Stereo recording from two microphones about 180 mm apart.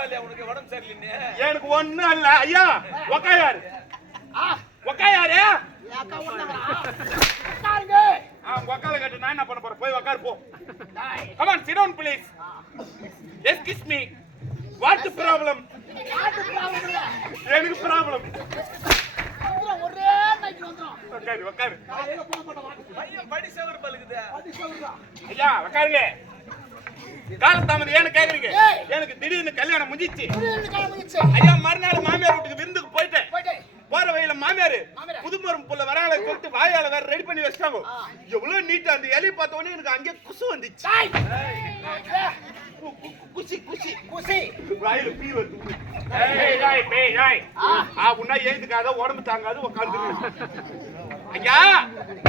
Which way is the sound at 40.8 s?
5° right (ahead or behind).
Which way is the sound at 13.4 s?
5° left (ahead or behind).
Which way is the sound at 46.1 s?
15° right (ahead or behind).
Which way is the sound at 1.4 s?
5° left (ahead or behind).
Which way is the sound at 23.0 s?
15° right (ahead or behind).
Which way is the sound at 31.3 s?
15° right (ahead or behind).